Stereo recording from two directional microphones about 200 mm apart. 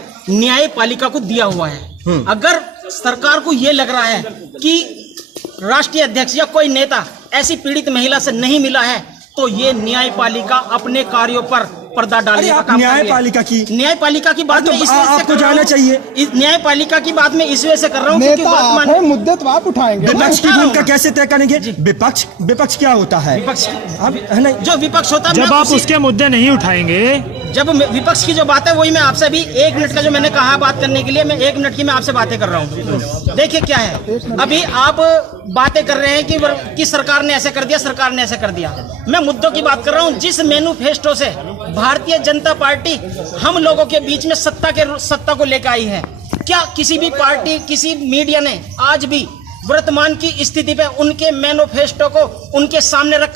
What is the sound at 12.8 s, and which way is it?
Speech, 60° right (ahead or behind).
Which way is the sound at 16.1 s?
Centre (ahead or behind).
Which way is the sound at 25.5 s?
20° right (ahead or behind).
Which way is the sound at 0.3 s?
Centre (ahead or behind).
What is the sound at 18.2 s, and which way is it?
Speech, 40° left (ahead or behind).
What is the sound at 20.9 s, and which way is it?
Speech, 65° right (ahead or behind).